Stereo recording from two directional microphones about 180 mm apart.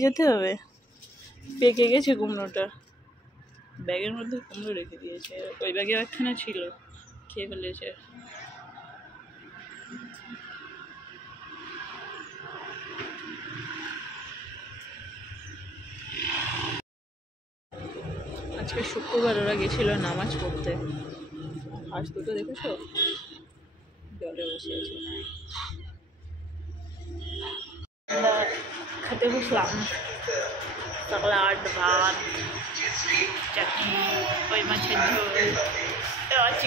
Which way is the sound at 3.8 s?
5° left (ahead or behind).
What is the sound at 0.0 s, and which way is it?
Speech, 20° left (ahead or behind).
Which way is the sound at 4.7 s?
15° left (ahead or behind).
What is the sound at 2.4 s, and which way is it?
Speech, 10° left (ahead or behind).